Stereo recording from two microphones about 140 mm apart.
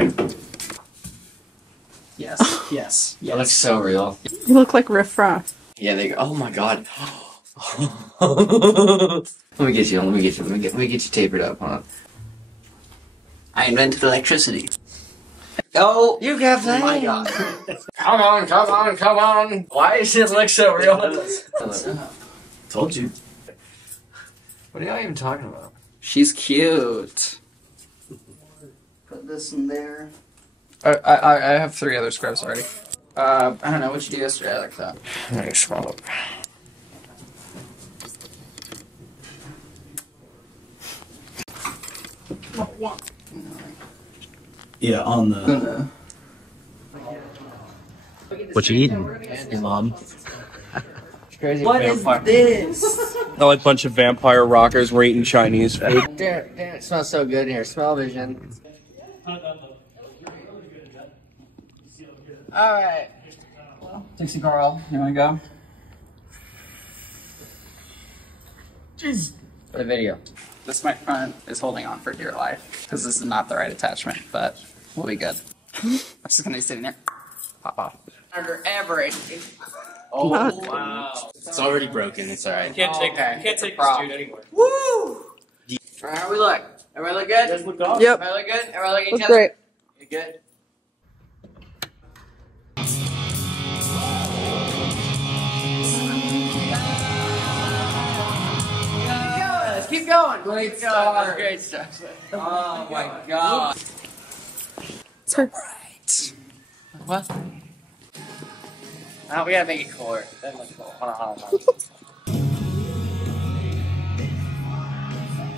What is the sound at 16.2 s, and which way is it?
Speech, 5° right (ahead or behind).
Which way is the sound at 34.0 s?
20° right (ahead or behind).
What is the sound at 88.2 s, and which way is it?
A man's voice, 15° right (ahead or behind).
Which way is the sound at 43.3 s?
35° left (ahead or behind).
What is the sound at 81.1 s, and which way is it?
Speech, 25° right (ahead or behind).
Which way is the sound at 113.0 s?
45° left (ahead or behind).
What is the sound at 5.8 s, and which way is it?
Speech, 15° right (ahead or behind).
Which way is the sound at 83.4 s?
5° left (ahead or behind).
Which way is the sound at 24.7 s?
25° left (ahead or behind).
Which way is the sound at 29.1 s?
5° left (ahead or behind).